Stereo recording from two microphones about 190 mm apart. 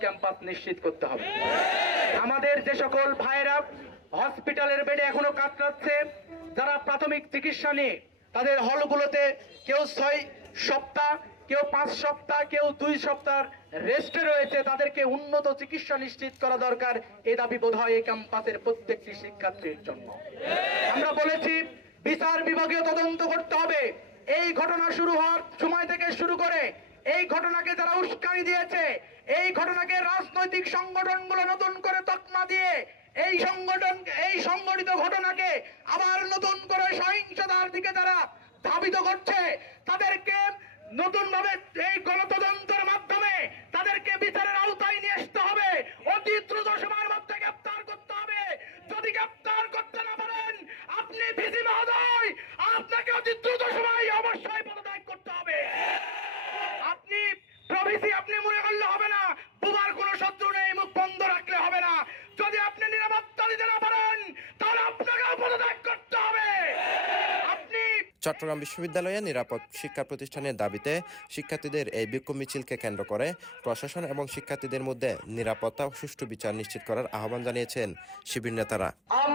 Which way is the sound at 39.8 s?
65° right (ahead or behind).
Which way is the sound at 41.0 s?
70° right (ahead or behind).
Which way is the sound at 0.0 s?
65° right (ahead or behind).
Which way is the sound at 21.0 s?
65° right (ahead or behind).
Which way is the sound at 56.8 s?
70° right (ahead or behind).